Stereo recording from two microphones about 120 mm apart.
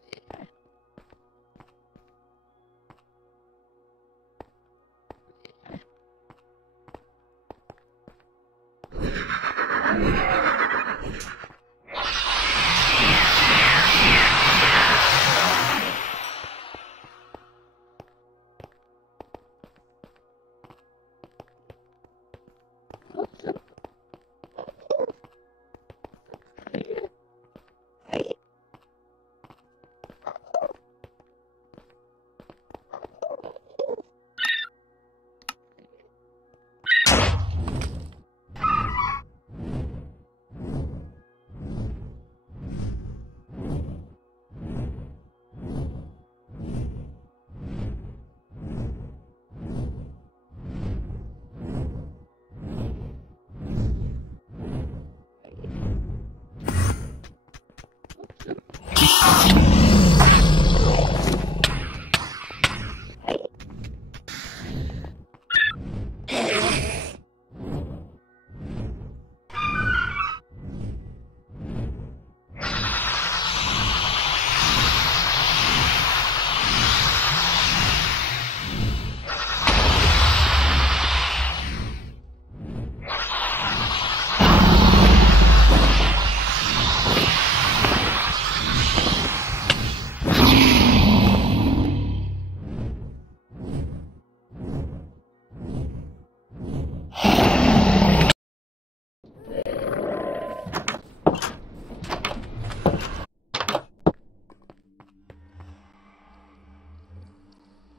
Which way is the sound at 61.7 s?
15° right (ahead or behind).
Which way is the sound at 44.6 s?
15° left (ahead or behind).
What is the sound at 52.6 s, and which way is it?
Music, 15° right (ahead or behind).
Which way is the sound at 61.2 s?
35° left (ahead or behind).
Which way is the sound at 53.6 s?
25° right (ahead or behind).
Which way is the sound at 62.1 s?
30° right (ahead or behind).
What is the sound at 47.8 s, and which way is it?
Music, 15° left (ahead or behind).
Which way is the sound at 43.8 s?
60° left (ahead or behind).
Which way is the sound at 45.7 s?
40° left (ahead or behind).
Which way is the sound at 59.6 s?
55° left (ahead or behind).